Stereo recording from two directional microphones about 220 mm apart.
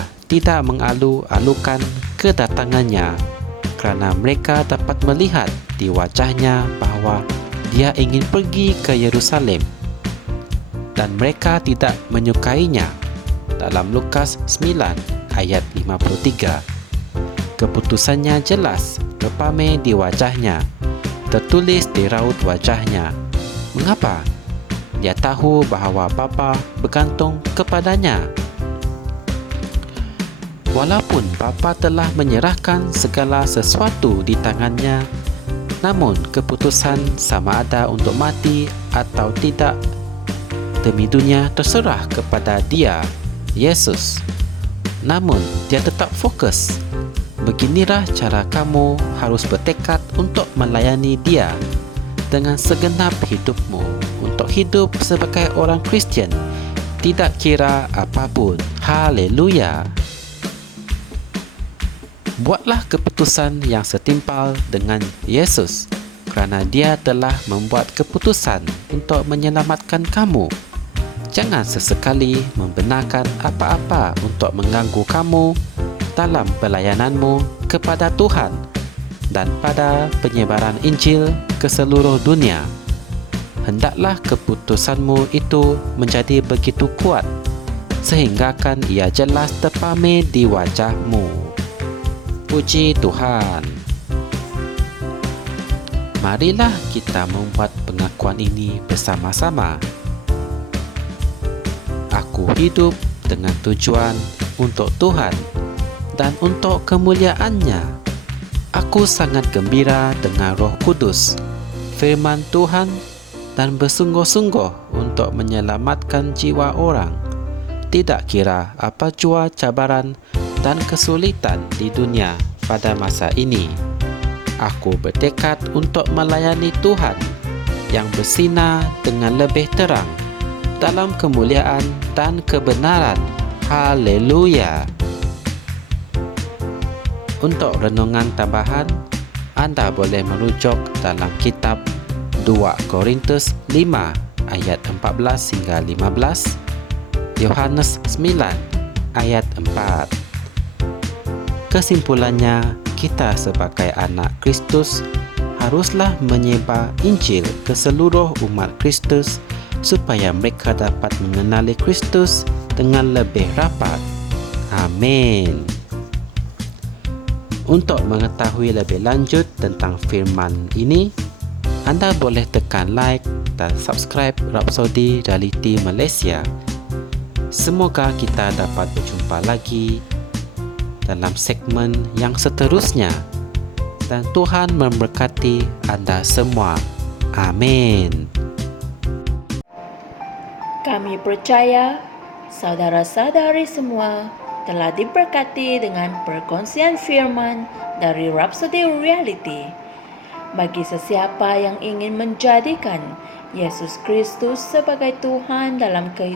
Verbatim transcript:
tidak mengalu-alukan kedatangannya kerana mereka dapat melihat di wajahnya bahawa dia ingin pergi ke Yerusalem, dan mereka tidak menyukainya. Dalam Lukas sembilan ayat lima puluh tiga, keputusannya jelas terpamer di wajahnya, tertulis di raut wajahnya. Mengapa? Dia tahu bahawa Bapa bergantung kepadanya. Walaupun Bapa telah menyerahkan segala sesuatu di tangannya, namun keputusan sama ada untuk mati atau tidak demi dunia terserah kepada dia, Yesus. Namun dia tetap fokus. Beginilah cara kamu harus bertekad untuk melayani dia dengan segenap hidupmu, untuk hidup sebagai orang Kristian, tidak kira apapun. Haleluya! Buatlah keputusan yang setimpal dengan Yesus, kerana dia telah membuat keputusan untuk menyelamatkan kamu. Jangan sesekali membenarkan apa-apa untuk mengganggu kamu dalam pelayananmu kepada Tuhan dan pada penyebaran Injil ke seluruh dunia. Hendaklah keputusanmu itu menjadi begitu kuat sehinggakan ia jelas terpamer di wajahmu. Puji Tuhan. Marilah kita membuat pengakuan ini bersama-sama. Aku hidup dengan tujuan untuk Tuhan dan untuk kemuliaan-Nya. Aku sangat gembira dengan Roh Kudus, firman Tuhan, dan bersungguh-sungguh untuk menyelamatkan jiwa orang, tidak kira apa jua cabaran dan kesulitan di dunia pada masa ini. Aku bertekad untuk melayani Tuhan yang bersinar dengan lebih terang dalam kemuliaan dan kebenaran. Haleluya! Untuk renungan tambahan, anda boleh merujuk dalam kitab dua Korintus lima ayat empat belas hingga lima belas, Yohanes sembilan ayat empat. Kesimpulannya, kita sebagai anak Kristus haruslah menyebar Injil ke seluruh umat Kristus supaya mereka dapat mengenali Kristus dengan lebih rapat. Amin. Untuk mengetahui lebih lanjut tentang firman ini, anda boleh tekan like dan subscribe Rhapsody Reality Malaysia. Semoga kita dapat berjumpa lagi dalam segmen yang seterusnya, dan Tuhan memberkati anda semua. Amin. Kami percaya saudara-saudari semua telah diberkati dengan perkongsian firman dari Rhapsody Reality. Bagi sesiapa yang ingin menjadikan Yesus Kristus sebagai Tuhan dalam kehidupan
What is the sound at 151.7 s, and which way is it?
Speech, 45° right (ahead or behind).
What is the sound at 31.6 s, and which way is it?
Speech, 45° right (ahead or behind).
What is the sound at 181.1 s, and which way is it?
Speech, 45° right (ahead or behind).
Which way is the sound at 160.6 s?
45° right (ahead or behind).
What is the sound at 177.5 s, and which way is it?
Speech, 45° right (ahead or behind).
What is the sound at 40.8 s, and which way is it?
Speech, 45° right (ahead or behind).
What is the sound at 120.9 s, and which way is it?
Speech, 40° right (ahead or behind).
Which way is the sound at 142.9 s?
45° right (ahead or behind).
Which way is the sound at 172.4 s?
45° right (ahead or behind).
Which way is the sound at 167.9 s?
45° right (ahead or behind).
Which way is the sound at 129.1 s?
40° right (ahead or behind).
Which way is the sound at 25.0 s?
45° right (ahead or behind).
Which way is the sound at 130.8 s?
45° right (ahead or behind).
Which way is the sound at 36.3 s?
45° right (ahead or behind).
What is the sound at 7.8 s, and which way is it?
Speech, 45° right (ahead or behind).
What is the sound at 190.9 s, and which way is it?
A woman's voice, 35° left (ahead or behind).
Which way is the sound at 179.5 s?
45° right (ahead or behind).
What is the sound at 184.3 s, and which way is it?
Speech, 45° right (ahead or behind).